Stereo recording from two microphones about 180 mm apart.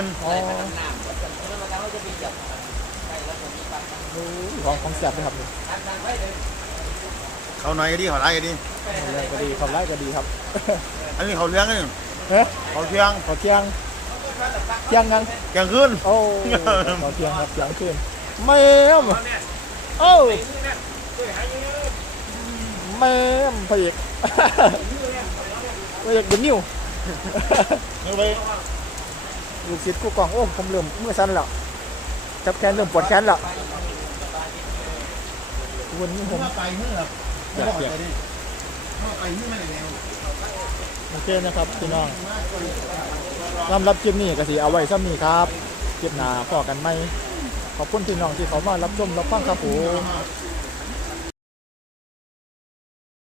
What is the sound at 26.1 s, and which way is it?
Speech, 30° left (ahead or behind).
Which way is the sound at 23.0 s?
30° left (ahead or behind).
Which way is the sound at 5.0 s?
30° left (ahead or behind).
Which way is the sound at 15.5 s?
10° right (ahead or behind).